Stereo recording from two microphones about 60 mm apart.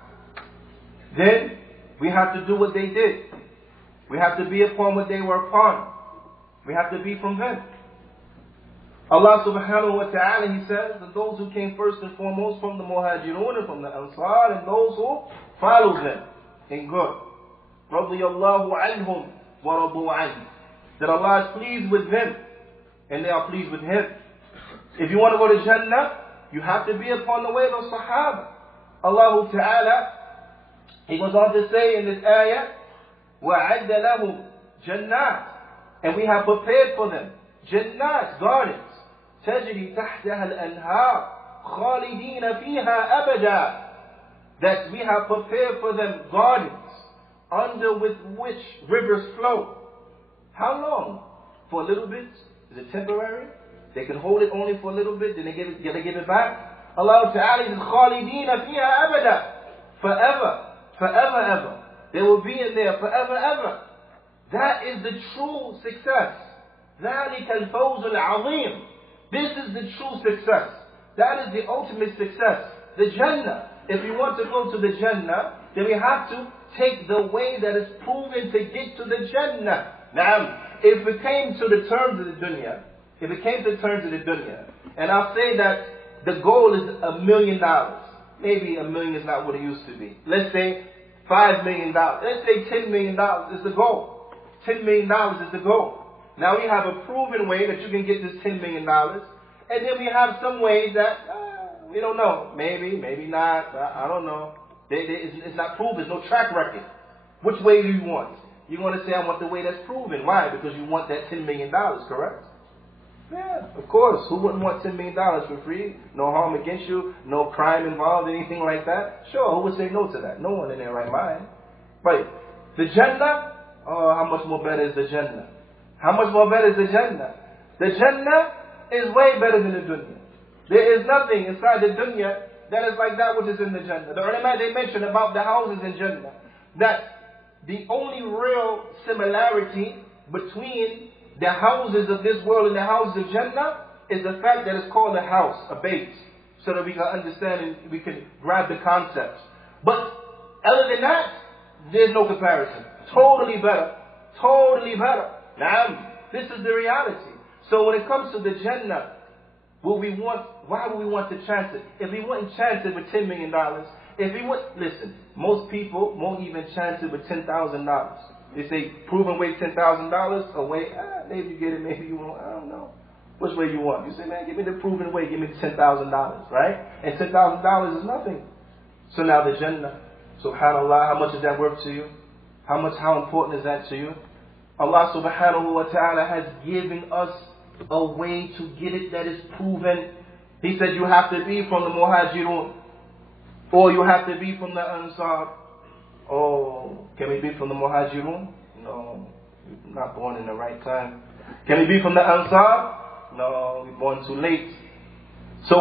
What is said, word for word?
then we have to do what they did. We have to be upon what they were upon. We have to be from them. Allah subhanahu wa ta'ala, He says that those who came first and foremost from the Muhajirun and from the Ansar and those who followed them in good. رَضِيَ اللَّهُ عَنْهُمْ وَرَضُوا عَنْهُ. That Allah is pleased with them and they are pleased with Him. If you want to go to Jannah, you have to be upon the way of the Sahaba. Allah Ta'ala, He goes on to say in this ayah, وَعَدَّ لَهُمْ جَنَّاتٍ. And we have prepared for them Jannat, gardens. تَجْرِي تَحْتَهَا الْأَنْهَارِ خَالِدِينَ فِيهَا أَبَدًا. That we have prepared for them gardens under with which rivers flow. How long? For a little bit? Is it temporary? They can hold it only for a little bit, then they give it, they give it back. Allah Ta'ala is خَالِدِينَ فِيهَا أَبَدًا. Forever, forever, ever. They will be in there forever, ever. That is the true success. ذَلِكَ الْفَوْزُ الْعَظِيمُ. This is the true success. That is the ultimate success. The Jannah. If you want to go to the Jannah, then we have to take the way that is proven to get to the Jannah. Now, if it came to the terms of the dunya, if it came to the terms of the dunya, and I'll say that the goal is a million dollars. Maybe a million is not what it used to be. Let's say five million dollars. Let's say ten million dollars is the goal. ten million dollars is the goal. Now we have a proven way that you can get this ten million dollars. And then we have some ways that, uh, we don't know. Maybe, maybe not. I, I don't know. They, they, it's, it's not proven. There's no track record. Which way do you want? You want to say, I want the way that's proven. Why? Because you want that ten million dollars, correct? Yeah, of course. Who wouldn't want ten million dollars for free? No harm against you. No crime involved, anything like that? Sure, who would say no to that? No one in their right mind. Right. The Jannah, oh, how much more better is the Jannah? How much more better is the Jannah? The Jannah is way better than the dunya. There is nothing inside the dunya that is like that which is in the Jannah. The ulama, they mention about the houses in Jannah, that the only real similarity between the houses of this world and the houses of Jannah is the fact that it's called a house, a base, so that we can understand and we can grab the concept. But other than that, there's no comparison. Totally better. Totally better. Now, this is the reality. So when it comes to the Jannah, will we want, why would we want to chance it? If we wouldn't chance it with ten million dollars, if we would, listen, most people won't even chance it with ten thousand dollars. They say, proven way ten thousand dollars, a way, ah, maybe you get it, maybe you won't, I don't know. Which way you want? You say, man, give me the proven way, give me ten thousand dollars, right? And ten thousand dollars is nothing. So now the Jannah, subhanAllah, how much is that worth to you? How much, how important is that to you? Allah subhanahu wa ta'ala has given us a way to get it that is proven. He said you have to be from the Muhajirun, or you have to be from the Ansar. Oh, can we be from the Muhajirun? No, we're not born in the right time. Can we be from the Ansar? No, we're born too late.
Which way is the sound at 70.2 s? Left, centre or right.
Centre.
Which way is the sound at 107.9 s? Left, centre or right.
Centre.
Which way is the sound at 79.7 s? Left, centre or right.
Left.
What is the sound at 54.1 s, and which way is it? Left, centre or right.
A man's voice, centre.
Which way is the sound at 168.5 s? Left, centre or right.
Centre.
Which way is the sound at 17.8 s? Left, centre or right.
Centre.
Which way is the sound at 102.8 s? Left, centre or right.
Centre.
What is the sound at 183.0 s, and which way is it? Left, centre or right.
A man's voice, centre.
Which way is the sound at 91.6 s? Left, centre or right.
Centre.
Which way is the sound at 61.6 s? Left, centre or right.
Centre.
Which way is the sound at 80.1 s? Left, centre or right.
Centre.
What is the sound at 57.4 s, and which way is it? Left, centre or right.
A man's voice, centre.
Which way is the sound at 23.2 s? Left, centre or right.
Centre.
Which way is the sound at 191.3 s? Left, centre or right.
Centre.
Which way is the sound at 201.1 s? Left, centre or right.
Centre.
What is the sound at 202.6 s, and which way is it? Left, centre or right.
Speech, centre.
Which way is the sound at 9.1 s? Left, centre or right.
Centre.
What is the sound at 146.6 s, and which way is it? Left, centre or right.
A man's voice, centre.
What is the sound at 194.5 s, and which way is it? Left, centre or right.
A man's voice, centre.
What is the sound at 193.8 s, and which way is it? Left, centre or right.
Speech, centre.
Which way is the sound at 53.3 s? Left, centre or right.
Centre.